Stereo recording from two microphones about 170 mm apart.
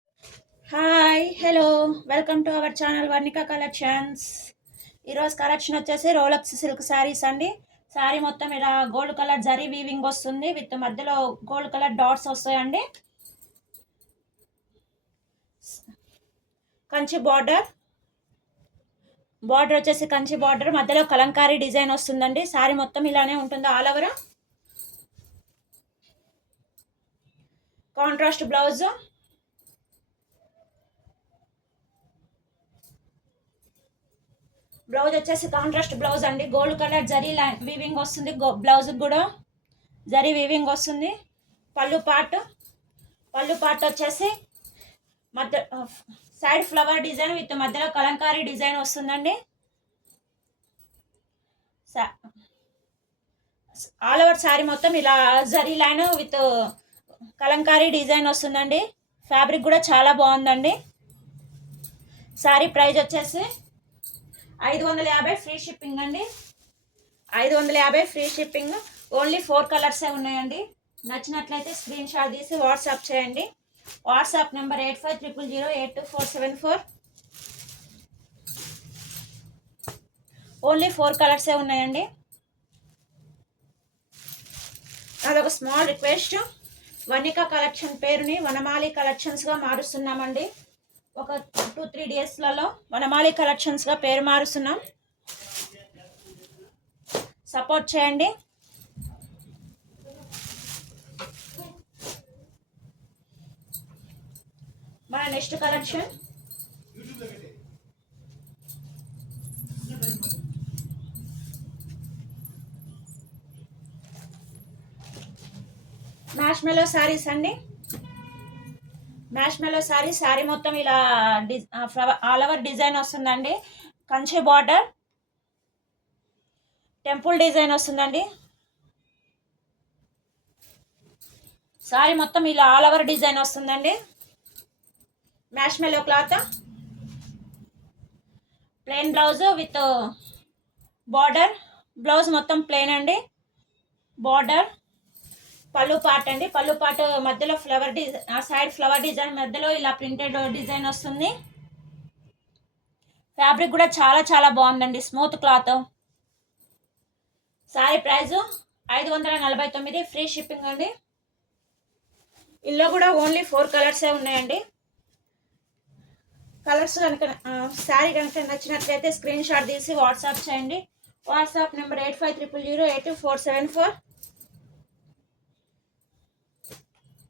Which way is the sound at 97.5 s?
45° right (ahead or behind).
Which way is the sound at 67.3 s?
65° right (ahead or behind).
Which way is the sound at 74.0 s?
40° right (ahead or behind).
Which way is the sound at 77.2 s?
30° right (ahead or behind).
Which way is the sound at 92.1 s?
40° right (ahead or behind).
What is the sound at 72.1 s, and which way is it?
A woman's voice, 60° right (ahead or behind).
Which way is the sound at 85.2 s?
65° right (ahead or behind).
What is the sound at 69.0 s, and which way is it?
Speech, 50° right (ahead or behind).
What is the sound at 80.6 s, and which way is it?
Speech, 45° right (ahead or behind).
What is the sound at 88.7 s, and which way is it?
A woman's voice, 60° right (ahead or behind).